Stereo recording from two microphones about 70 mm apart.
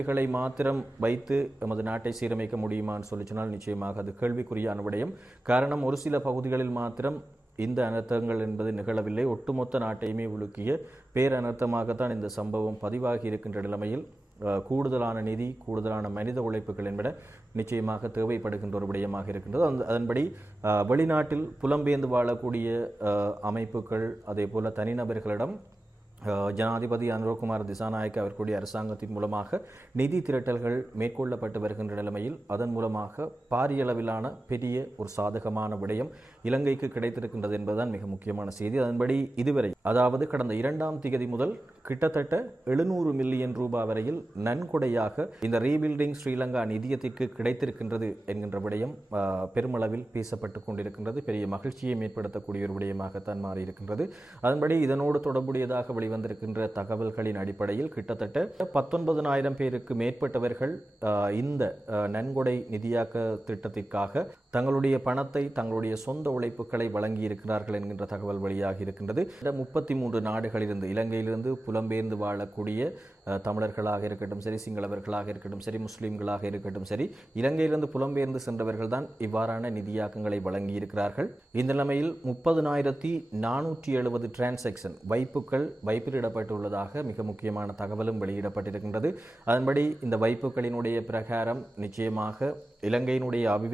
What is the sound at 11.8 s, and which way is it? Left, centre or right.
Speech, right.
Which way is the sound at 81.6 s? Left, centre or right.
Right.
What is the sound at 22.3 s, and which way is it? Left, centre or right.
Speech, right.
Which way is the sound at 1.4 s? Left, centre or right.
Right.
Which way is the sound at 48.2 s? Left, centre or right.
Right.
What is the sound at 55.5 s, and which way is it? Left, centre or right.
A man's voice, right.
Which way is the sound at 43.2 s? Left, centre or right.
Right.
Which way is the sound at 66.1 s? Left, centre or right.
Right.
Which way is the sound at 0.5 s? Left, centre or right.
Centre.